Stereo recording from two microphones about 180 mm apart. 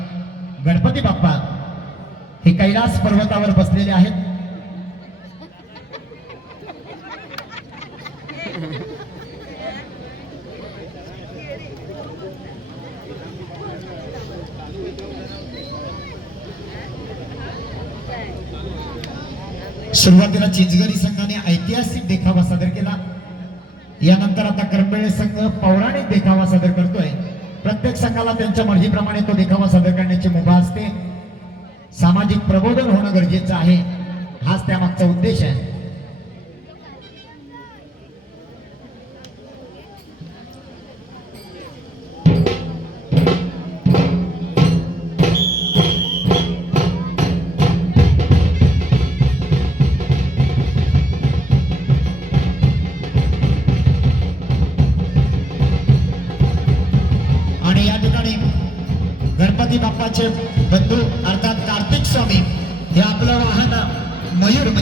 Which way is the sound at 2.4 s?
50° left (ahead or behind).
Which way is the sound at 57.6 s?
50° left (ahead or behind).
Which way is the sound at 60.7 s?
50° left (ahead or behind).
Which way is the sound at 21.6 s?
50° left (ahead or behind).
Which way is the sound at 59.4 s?
50° left (ahead or behind).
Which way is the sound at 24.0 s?
50° left (ahead or behind).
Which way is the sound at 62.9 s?
60° left (ahead or behind).